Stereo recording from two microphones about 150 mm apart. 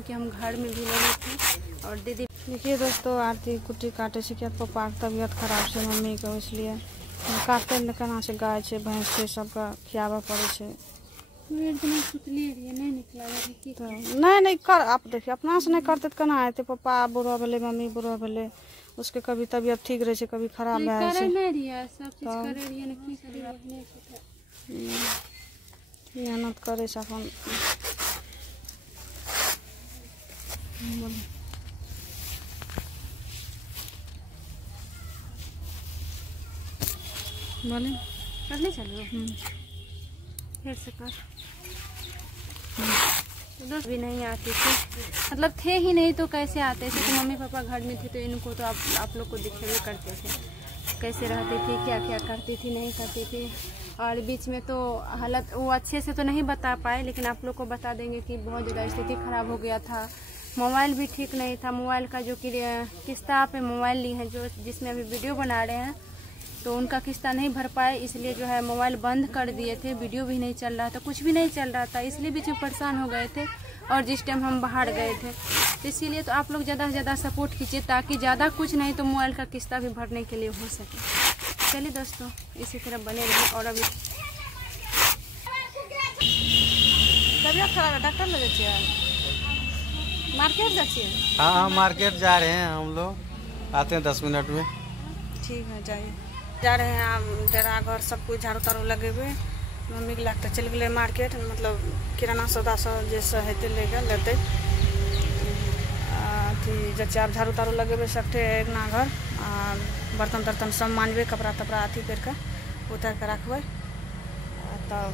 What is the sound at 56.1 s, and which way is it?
Speech, 5° left (ahead or behind).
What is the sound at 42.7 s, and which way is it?
Zipper, 5° left (ahead or behind).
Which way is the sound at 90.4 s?
25° left (ahead or behind).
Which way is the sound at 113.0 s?
5° left (ahead or behind).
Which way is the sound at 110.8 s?
Centre (ahead or behind).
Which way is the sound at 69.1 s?
Centre (ahead or behind).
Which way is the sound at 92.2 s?
30° right (ahead or behind).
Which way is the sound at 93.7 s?
40° right (ahead or behind).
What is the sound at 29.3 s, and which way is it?
Zipper, 10° right (ahead or behind).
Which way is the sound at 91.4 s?
20° right (ahead or behind).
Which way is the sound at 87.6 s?
25° left (ahead or behind).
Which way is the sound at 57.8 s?
15° left (ahead or behind).